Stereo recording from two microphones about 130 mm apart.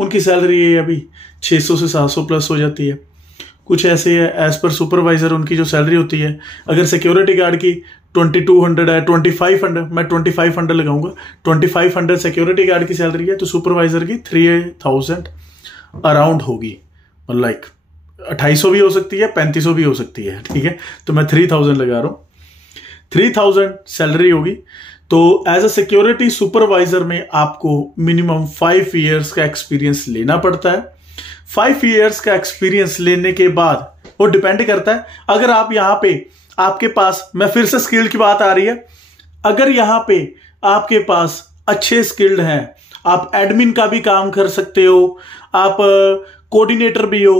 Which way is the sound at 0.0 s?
65° left (ahead or behind).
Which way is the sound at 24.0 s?
35° left (ahead or behind).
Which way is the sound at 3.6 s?
60° left (ahead or behind).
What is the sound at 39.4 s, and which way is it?
Speech, 55° left (ahead or behind).